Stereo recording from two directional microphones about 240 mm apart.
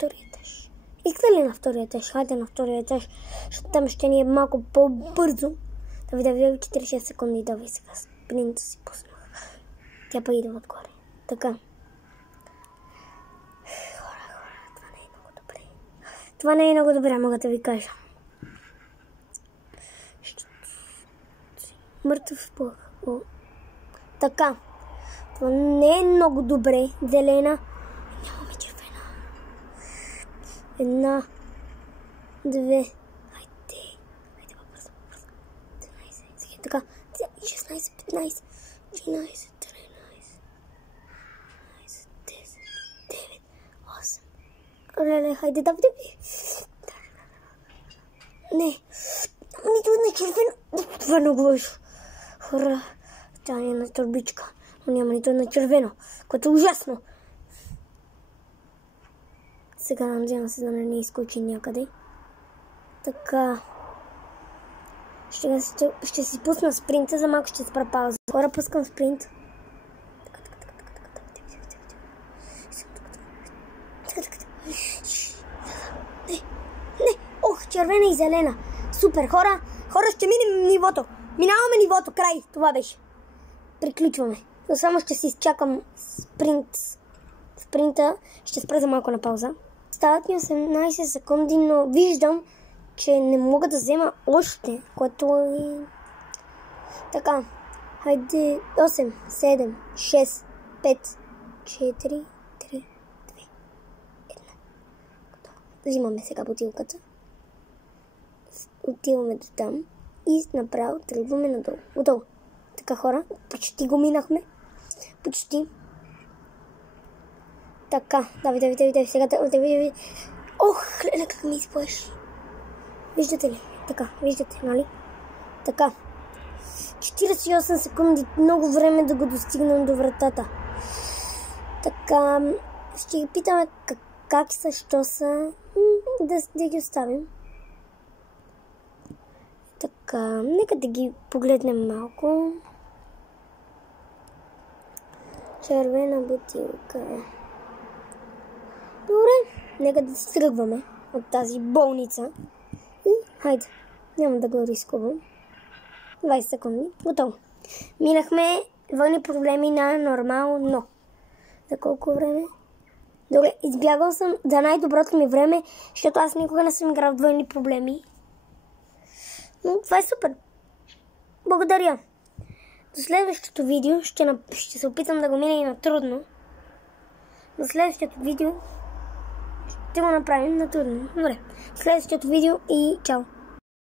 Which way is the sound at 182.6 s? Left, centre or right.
Left.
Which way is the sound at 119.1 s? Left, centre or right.
Centre.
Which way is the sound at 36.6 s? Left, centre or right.
Centre.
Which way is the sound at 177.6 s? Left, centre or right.
Centre.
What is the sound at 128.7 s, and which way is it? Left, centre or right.
Speech, centre.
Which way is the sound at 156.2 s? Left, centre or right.
Centre.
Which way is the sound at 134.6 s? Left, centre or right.
Centre.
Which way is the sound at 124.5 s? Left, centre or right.
Centre.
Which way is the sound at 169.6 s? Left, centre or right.
Centre.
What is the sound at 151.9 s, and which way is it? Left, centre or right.
A woman's voice, centre.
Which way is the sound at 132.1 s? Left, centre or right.
Centre.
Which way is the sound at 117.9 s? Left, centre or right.
Centre.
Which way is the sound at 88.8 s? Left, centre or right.
Centre.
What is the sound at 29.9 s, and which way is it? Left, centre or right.
Owl, right.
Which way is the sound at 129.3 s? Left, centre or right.
Right.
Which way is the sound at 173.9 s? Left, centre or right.
Left.